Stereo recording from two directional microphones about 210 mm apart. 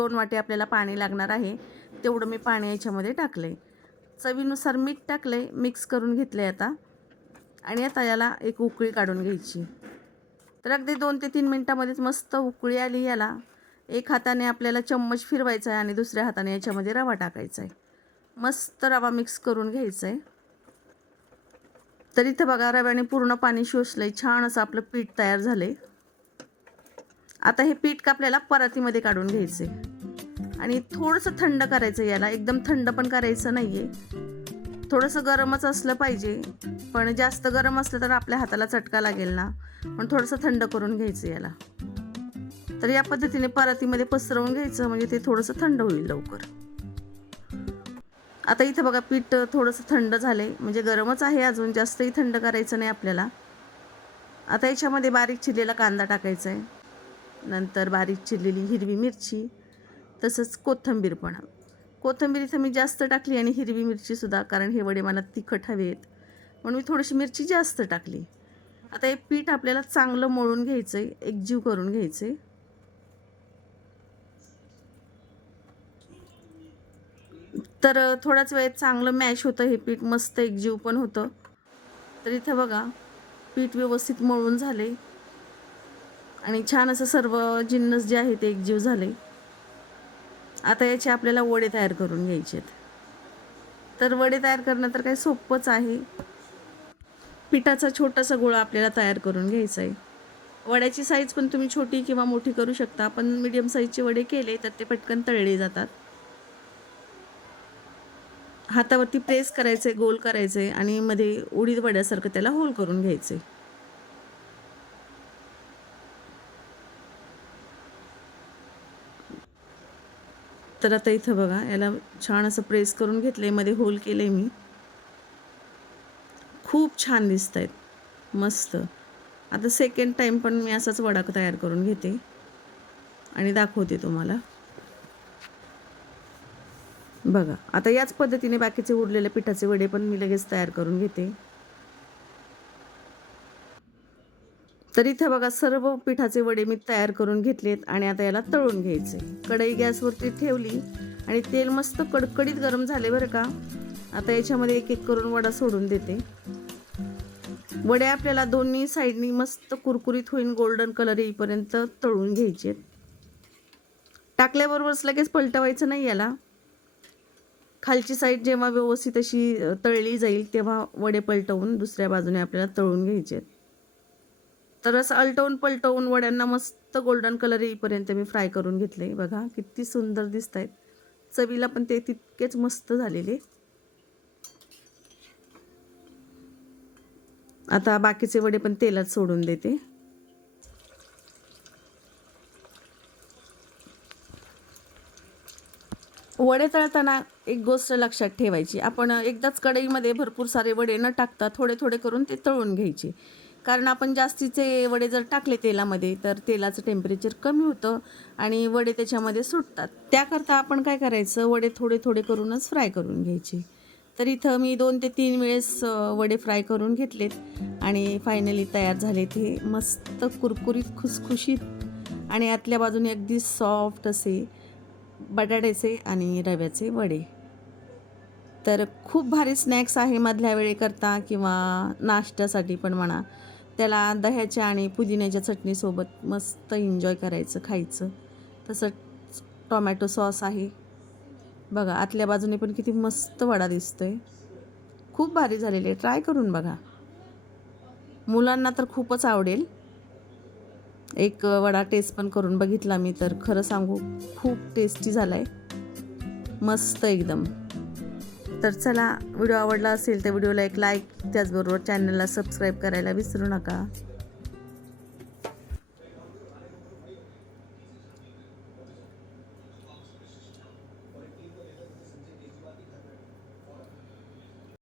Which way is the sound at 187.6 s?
15° left (ahead or behind).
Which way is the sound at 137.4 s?
15° left (ahead or behind).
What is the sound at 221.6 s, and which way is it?
Music, centre (ahead or behind).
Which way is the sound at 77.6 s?
20° left (ahead or behind).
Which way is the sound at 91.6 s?
25° left (ahead or behind).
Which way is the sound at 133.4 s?
30° left (ahead or behind).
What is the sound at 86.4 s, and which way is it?
A woman's voice, 20° left (ahead or behind).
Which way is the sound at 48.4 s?
20° left (ahead or behind).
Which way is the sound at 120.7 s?
30° left (ahead or behind).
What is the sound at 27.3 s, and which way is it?
Speech, 20° left (ahead or behind).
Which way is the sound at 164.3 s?
15° left (ahead or behind).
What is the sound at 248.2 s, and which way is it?
A woman's voice, 15° left (ahead or behind).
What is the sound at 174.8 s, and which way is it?
Speech, 15° left (ahead or behind).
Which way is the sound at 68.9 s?
20° left (ahead or behind).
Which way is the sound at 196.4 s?
20° left (ahead or behind).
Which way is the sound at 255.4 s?
Centre (ahead or behind).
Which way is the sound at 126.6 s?
30° left (ahead or behind).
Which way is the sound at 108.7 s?
30° left (ahead or behind).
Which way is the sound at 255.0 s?
20° left (ahead or behind).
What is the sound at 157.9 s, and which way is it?
Speech, 20° left (ahead or behind).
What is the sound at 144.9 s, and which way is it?
Speech, 15° left (ahead or behind).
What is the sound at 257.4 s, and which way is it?
Music, centre (ahead or behind).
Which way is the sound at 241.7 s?
20° left (ahead or behind).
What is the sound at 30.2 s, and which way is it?
Music, centre (ahead or behind).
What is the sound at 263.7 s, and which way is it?
Speech, centre (ahead or behind).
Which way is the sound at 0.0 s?
15° left (ahead or behind).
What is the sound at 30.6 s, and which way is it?
A woman's voice, 20° left (ahead or behind).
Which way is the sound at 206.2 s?
25° left (ahead or behind).